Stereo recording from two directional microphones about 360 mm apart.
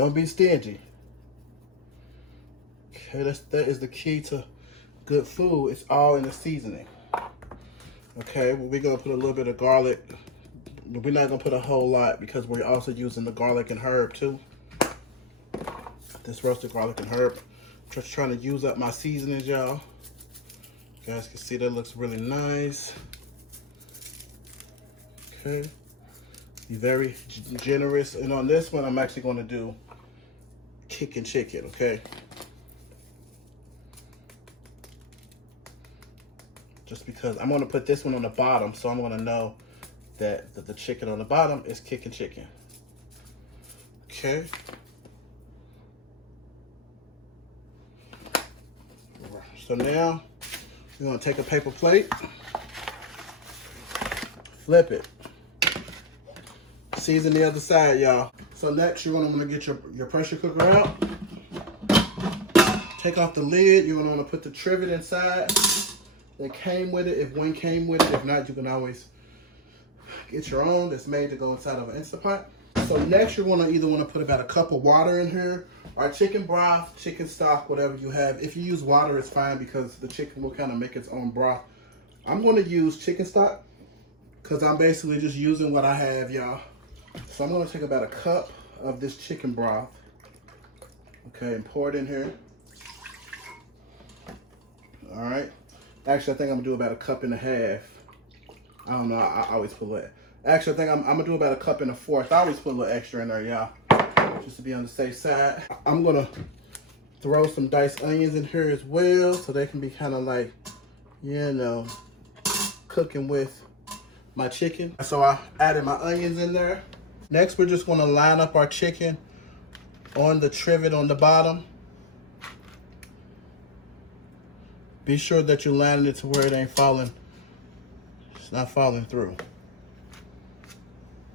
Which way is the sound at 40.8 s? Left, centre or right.
Centre.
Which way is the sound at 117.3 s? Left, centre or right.
Centre.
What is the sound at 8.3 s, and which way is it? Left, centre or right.
Speech, centre.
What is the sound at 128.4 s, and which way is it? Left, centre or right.
Speech, centre.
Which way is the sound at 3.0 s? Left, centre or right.
Centre.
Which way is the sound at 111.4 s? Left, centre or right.
Centre.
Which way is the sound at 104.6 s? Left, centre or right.
Right.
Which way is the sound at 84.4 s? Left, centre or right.
Right.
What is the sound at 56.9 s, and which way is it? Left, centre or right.
Speech, centre.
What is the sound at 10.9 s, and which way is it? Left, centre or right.
Speech, centre.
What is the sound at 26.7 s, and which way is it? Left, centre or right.
Speech, centre.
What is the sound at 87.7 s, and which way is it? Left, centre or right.
Speech, right.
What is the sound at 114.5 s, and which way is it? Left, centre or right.
Speech, centre.